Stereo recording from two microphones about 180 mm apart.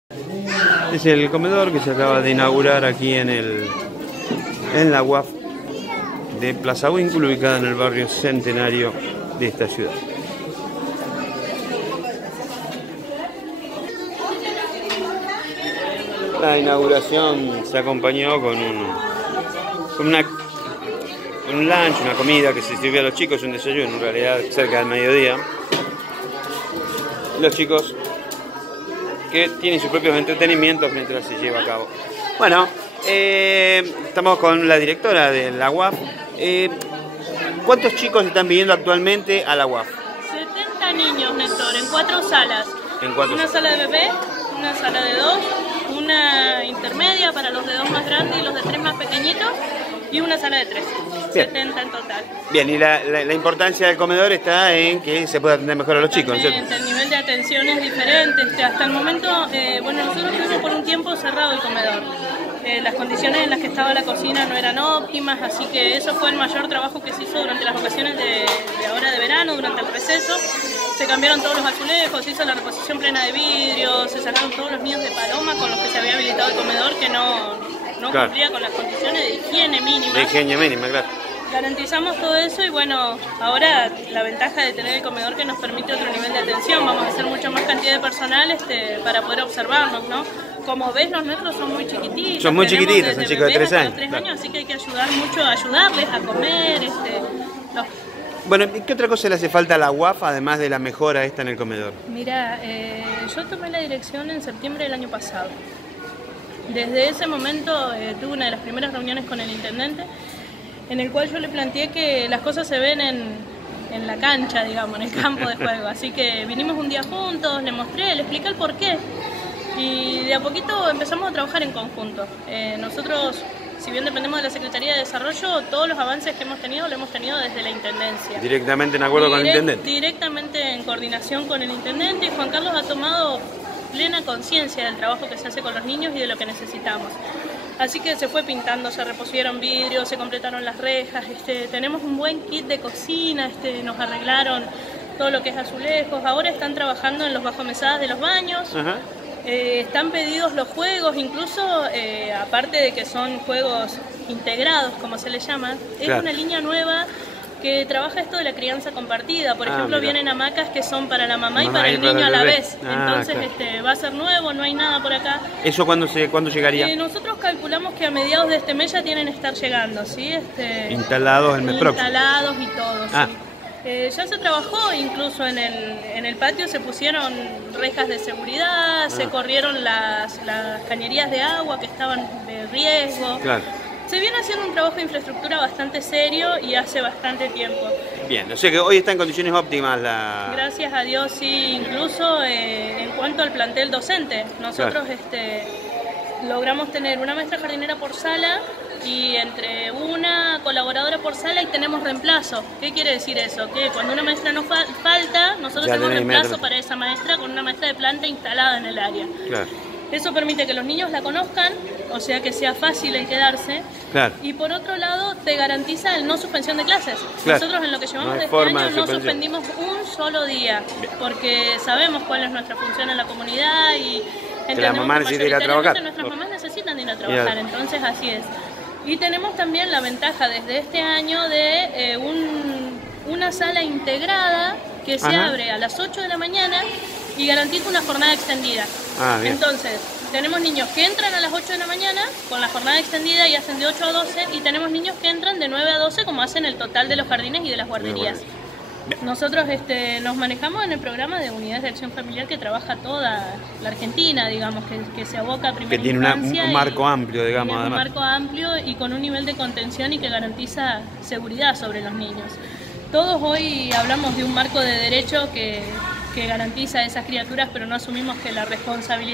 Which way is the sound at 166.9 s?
5° right (ahead or behind).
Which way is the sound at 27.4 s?
10° right (ahead or behind).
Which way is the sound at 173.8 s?
10° right (ahead or behind).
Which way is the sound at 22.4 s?
Centre (ahead or behind).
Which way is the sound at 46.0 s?
5° right (ahead or behind).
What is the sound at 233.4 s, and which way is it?
Speech, centre (ahead or behind).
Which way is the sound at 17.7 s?
10° right (ahead or behind).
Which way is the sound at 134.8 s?
5° right (ahead or behind).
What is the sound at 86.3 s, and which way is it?
Speech, 5° right (ahead or behind).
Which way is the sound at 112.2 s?
5° right (ahead or behind).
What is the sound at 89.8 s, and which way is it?
Speech, centre (ahead or behind).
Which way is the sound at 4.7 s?
15° left (ahead or behind).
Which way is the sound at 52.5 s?
Centre (ahead or behind).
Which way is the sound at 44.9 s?
5° right (ahead or behind).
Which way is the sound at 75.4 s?
5° right (ahead or behind).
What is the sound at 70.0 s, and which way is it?
Speech, centre (ahead or behind).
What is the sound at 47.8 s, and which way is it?
A man's voice, 5° right (ahead or behind).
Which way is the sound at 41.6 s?
Centre (ahead or behind).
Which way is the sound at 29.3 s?
5° right (ahead or behind).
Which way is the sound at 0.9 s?
5° left (ahead or behind).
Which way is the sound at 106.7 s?
5° right (ahead or behind).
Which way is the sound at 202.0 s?
Centre (ahead or behind).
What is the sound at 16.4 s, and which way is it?
A man's voice, 20° right (ahead or behind).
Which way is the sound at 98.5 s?
5° right (ahead or behind).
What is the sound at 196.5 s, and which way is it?
Speech, 5° right (ahead or behind).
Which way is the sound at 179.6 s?
Centre (ahead or behind).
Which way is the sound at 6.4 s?
Centre (ahead or behind).